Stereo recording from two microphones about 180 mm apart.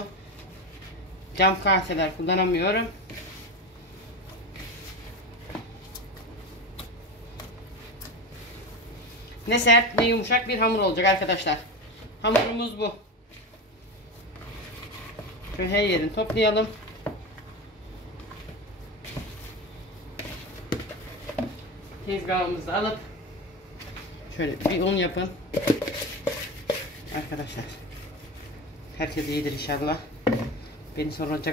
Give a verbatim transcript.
cam kaseler kullanamıyorum. Ne sert ne yumuşak bir hamur olacak arkadaşlar. Hamurumuz bu. Şöyle her yerini toplayalım. Tezgahımızı alıp şöyle bir un yapın. Arkadaşlar. Herkes iyidir inşallah. Beni soracak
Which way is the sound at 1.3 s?
70° left (ahead or behind).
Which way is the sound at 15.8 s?
75° left (ahead or behind).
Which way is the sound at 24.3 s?
90° left.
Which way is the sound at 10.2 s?
65° left (ahead or behind).